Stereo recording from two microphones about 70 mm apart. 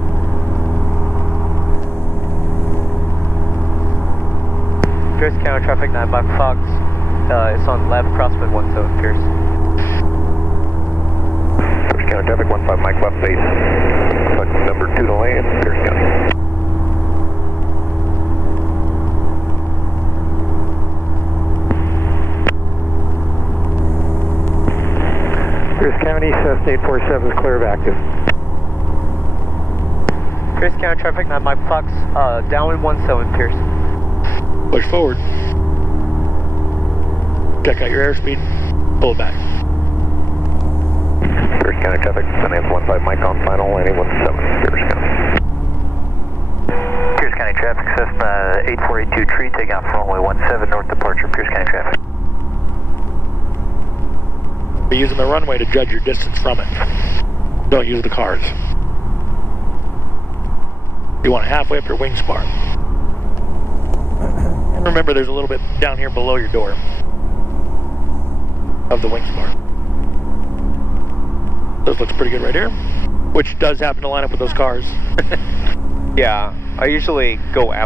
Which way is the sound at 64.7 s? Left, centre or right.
Left.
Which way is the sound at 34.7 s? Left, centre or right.
Left.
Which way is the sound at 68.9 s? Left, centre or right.
Left.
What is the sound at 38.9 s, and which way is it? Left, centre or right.
Speech, left.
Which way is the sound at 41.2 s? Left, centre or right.
Left.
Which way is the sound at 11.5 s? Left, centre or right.
Left.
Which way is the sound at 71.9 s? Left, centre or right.
Left.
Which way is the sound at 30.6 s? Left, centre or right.
Left.